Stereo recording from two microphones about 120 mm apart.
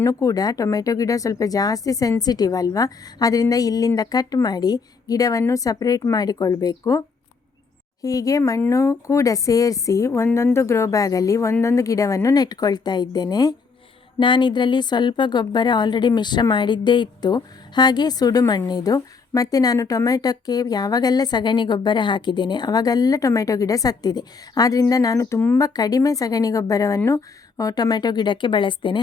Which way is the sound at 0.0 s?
25° left (ahead or behind).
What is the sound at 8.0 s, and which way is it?
A woman's voice, 30° left (ahead or behind).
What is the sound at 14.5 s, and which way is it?
A woman's voice, 40° left (ahead or behind).